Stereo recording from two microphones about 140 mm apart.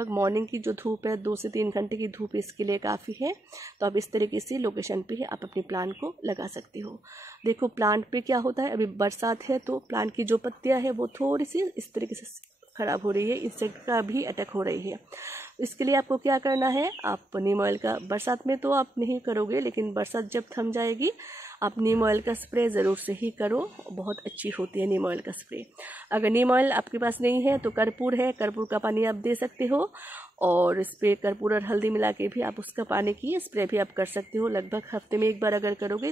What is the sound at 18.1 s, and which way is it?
A woman's voice, 20° right (ahead or behind).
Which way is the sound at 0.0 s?
20° right (ahead or behind).